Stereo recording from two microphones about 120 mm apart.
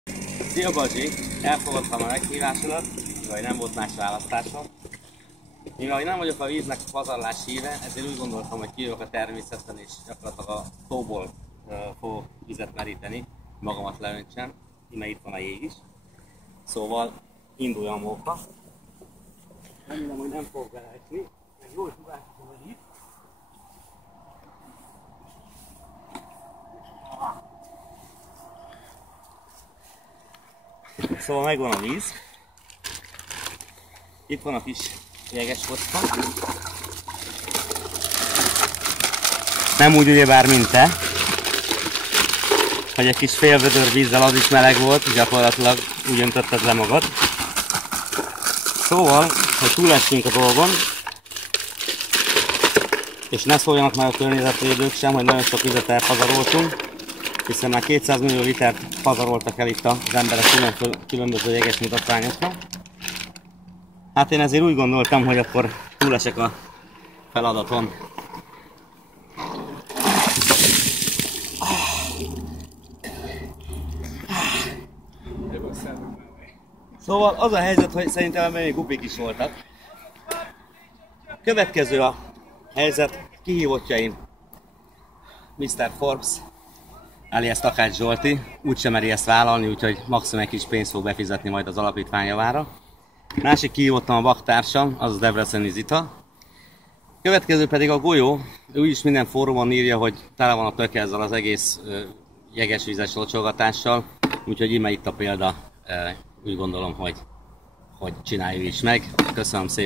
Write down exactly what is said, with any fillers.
Szia Bazsi! Elfogadtam a meghívásodat, mivel nem volt más választásom. Mivel nem vagyok a víznek a pazarlás híve, ezért úgy gondoltam, hogy kijövök a természetben és gyakorlatilag a tóból uh, fogok vizet meríteni, magamat leöntsem, íme itt van a jég is. Szóval induljon a móka. Remélem, hogy nem fog beleesni, mert jól tudásítom, hogy itt. Szóval megvan a víz. Itt van a kis jeges kocka. Nem úgy ugyebár, mint te, hogy egy kis fél vödör vízzel az is meleg volt, gyakorlatilag úgy öntötted le magad. Szóval, hogy túlessünk a dolgon, és ne szóljanak már a környezetvédők sem, hogy nagyon sok vizet elpazaroltunk, hiszen már kétszáz millió litert pazaroltak el itt az emberek különböző jeges mutatványokra. Hát én ezért úgy gondoltam, hogy akkor túlesek a feladaton. Szóval az a helyzet, hogy szerintem még gupik is voltak. Következő a helyzet, kihívottjaim. miszter Forbes, alias Takács Zsolti, úgysem meri ezt vállalni, úgyhogy maximum egy kis pénzt fog befizetni majd az alapítvány javára. Másik kihívottam a baktársam, az Debreceni Zita. Következő pedig a golyó, ő úgyis minden fórumon írja, hogy tele van a tök ezzel az egész jegesvízes locsolgatással, úgyhogy íme itt a példa, úgy gondolom, hogy, hogy csináljuk is meg. Köszönöm szépen!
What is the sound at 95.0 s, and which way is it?
Speech, 45° right (ahead or behind).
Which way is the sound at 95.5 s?
10° right (ahead or behind).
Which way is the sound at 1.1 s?
90° left.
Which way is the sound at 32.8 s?
5° right (ahead or behind).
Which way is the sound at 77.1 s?
Centre (ahead or behind).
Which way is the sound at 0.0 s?
80° left.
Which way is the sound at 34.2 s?
Centre (ahead or behind).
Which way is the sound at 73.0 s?
Centre (ahead or behind).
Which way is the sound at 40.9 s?
5° left (ahead or behind).